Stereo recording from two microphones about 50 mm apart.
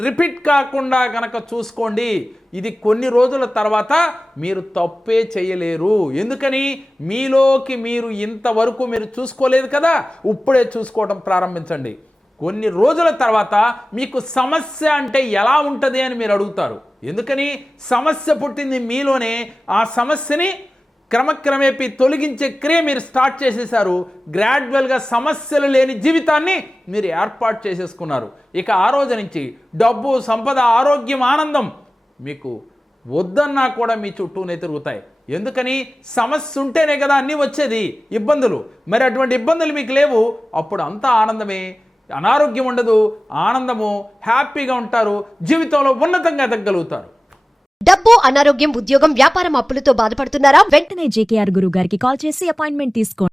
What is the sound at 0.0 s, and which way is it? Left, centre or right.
A man's voice, left.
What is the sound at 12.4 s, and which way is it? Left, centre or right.
A man's voice, centre.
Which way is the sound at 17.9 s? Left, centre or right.
Centre.